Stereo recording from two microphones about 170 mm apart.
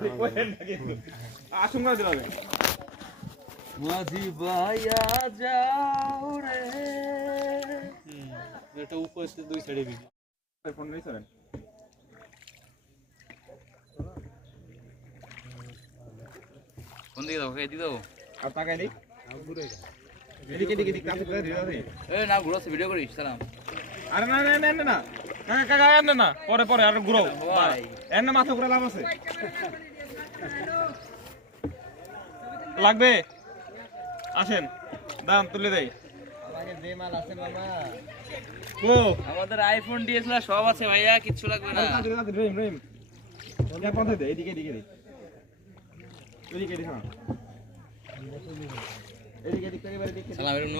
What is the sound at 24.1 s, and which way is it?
Speech, 90° right.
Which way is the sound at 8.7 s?
50° right (ahead or behind).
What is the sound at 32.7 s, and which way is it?
Speech, 90° right.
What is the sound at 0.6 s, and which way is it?
Speech, 45° right (ahead or behind).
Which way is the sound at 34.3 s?
90° right.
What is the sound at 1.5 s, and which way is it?
Speech, 60° right (ahead or behind).